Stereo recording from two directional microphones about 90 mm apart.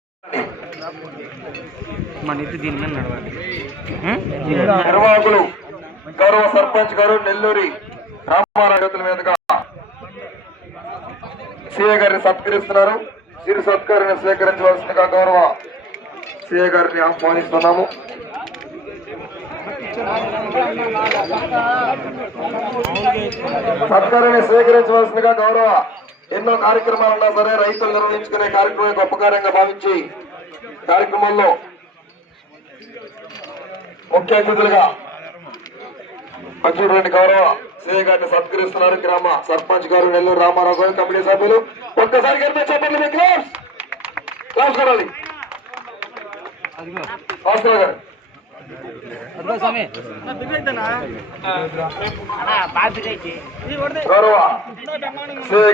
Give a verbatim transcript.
నిర్వాహకులు గౌరవ సర్పంచ్ గారు నెల్లూరి రామారావు మీదుగా సిఏ గారిని సత్కరిస్తున్నారు. చిరు సత్కారాన్ని స్వీకరించవలసిందిగా గౌరవ సిఏ గారిని ఆహ్వానిస్తున్నాము. సత్కారాన్ని స్వీకరించవలసిందిగా గౌరవ ఎన్నో కార్యక్రమాలు ఉన్నా సరే రైతులు నిర్వహించుకునే కార్యక్రమం గొప్ప కార్యంగా భావించి కార్యక్రమంలో ముఖ్య అతిథులుగా వచ్చినటువంటి గౌరవ సిఐ గారిని సత్కరిస్తున్నారు గ్రామ సర్పంచ్ గారు నెల్లూరు రామారావు గారు, కమిటీ సభ్యులు. ఒక్కసారి గారితో చెప్పండి మీ క్లాస్ క్లాస్ కొనాలి. భాస్కర్ గారు గౌరవ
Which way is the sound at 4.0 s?
Centre (ahead or behind).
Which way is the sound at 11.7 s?
70° left (ahead or behind).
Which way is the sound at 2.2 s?
5° right (ahead or behind).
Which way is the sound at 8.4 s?
90° left.